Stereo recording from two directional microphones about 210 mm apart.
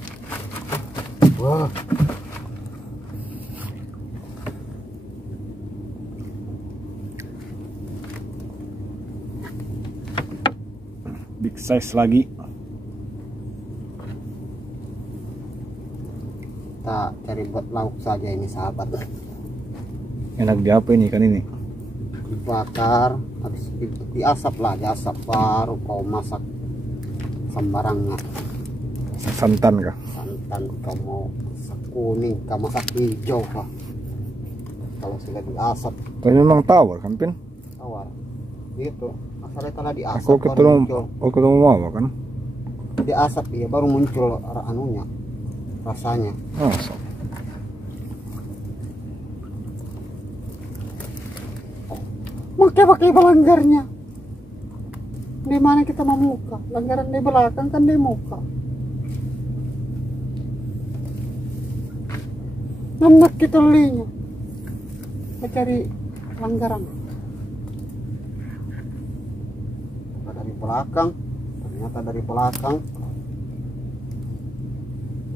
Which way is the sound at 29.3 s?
15° right (ahead or behind).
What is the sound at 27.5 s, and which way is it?
Speech, 10° left (ahead or behind).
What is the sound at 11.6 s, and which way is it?
Speech, 10° right (ahead or behind).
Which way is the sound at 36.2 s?
20° right (ahead or behind).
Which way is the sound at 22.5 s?
15° left (ahead or behind).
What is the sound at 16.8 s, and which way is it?
Speech, 10° left (ahead or behind).